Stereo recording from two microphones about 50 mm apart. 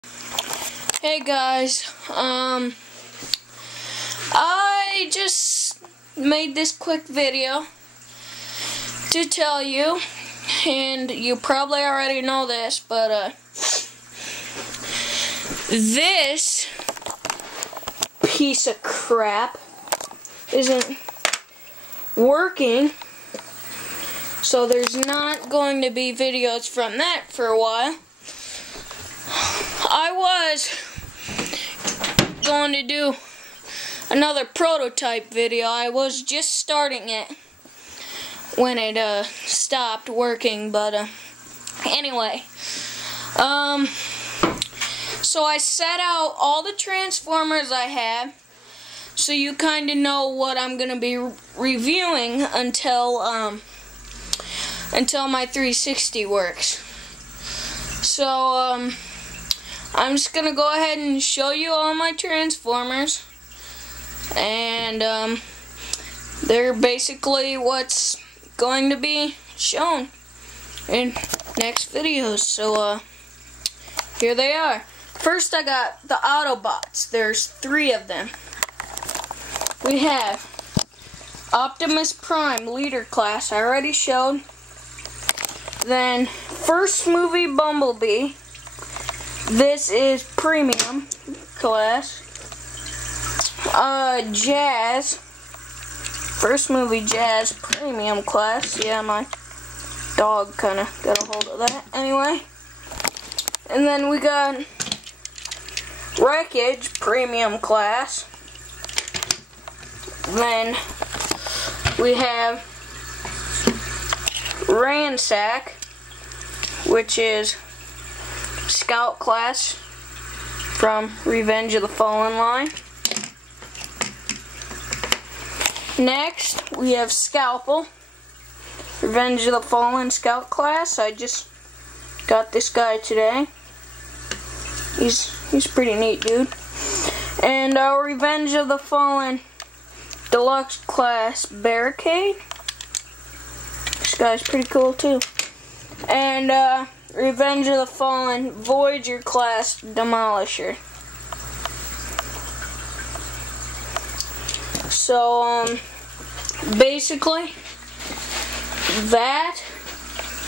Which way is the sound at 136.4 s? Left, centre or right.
Left.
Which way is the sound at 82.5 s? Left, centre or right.
Left.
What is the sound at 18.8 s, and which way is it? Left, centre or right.
Speech, centre.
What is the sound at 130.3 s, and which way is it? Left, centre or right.
Speech, left.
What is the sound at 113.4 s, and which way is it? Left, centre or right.
Stir, centre.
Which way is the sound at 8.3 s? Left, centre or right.
Centre.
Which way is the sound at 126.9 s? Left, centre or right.
Left.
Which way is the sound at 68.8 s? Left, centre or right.
Centre.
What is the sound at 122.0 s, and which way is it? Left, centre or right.
Speech, centre.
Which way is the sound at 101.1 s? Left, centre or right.
Centre.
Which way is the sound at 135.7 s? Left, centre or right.
Left.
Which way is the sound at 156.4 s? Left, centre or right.
Left.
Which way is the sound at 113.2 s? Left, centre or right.
Centre.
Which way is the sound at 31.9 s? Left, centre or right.
Right.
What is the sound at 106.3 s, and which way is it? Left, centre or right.
Speech, left.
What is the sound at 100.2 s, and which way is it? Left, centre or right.
Speech, left.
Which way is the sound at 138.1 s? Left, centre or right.
Left.